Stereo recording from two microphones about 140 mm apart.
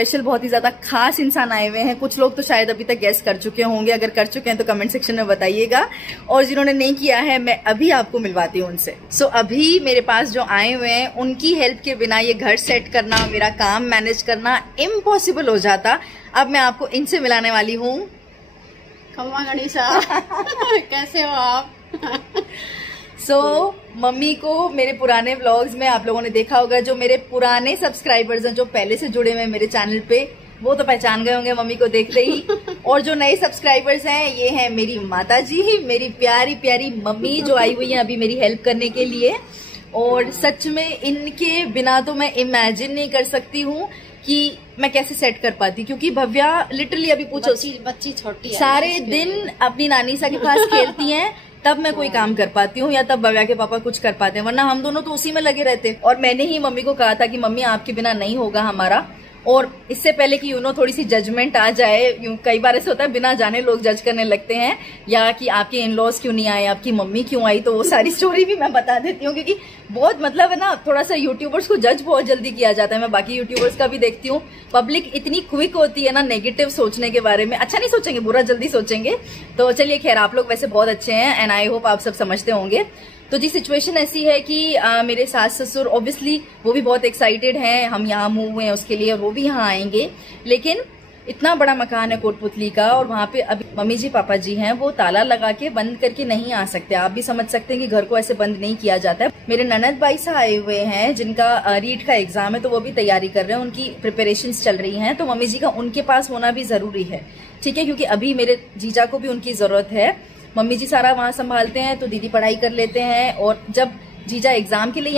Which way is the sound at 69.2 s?
5° left (ahead or behind).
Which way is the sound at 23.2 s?
10° left (ahead or behind).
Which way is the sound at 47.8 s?
40° right (ahead or behind).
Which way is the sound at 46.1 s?
5° left (ahead or behind).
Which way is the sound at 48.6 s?
Centre (ahead or behind).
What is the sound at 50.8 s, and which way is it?
A woman's voice, 10° left (ahead or behind).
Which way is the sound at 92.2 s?
10° left (ahead or behind).